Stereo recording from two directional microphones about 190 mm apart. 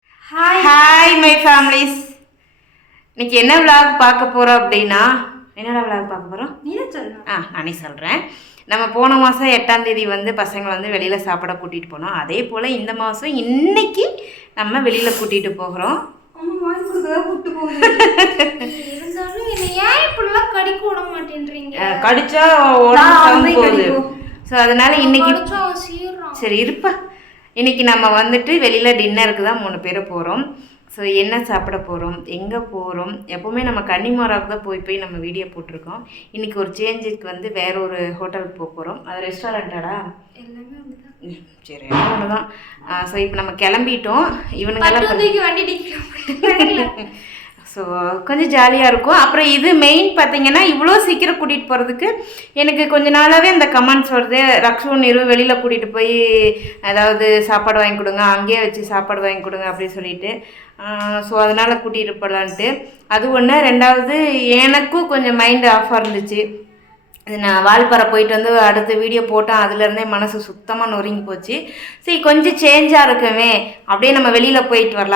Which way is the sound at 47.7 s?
5° left (ahead or behind).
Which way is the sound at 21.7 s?
5° left (ahead or behind).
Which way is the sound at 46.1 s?
10° left (ahead or behind).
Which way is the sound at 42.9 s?
10° left (ahead or behind).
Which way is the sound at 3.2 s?
10° left (ahead or behind).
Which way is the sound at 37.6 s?
10° left (ahead or behind).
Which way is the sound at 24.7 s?
10° left (ahead or behind).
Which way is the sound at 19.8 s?
20° right (ahead or behind).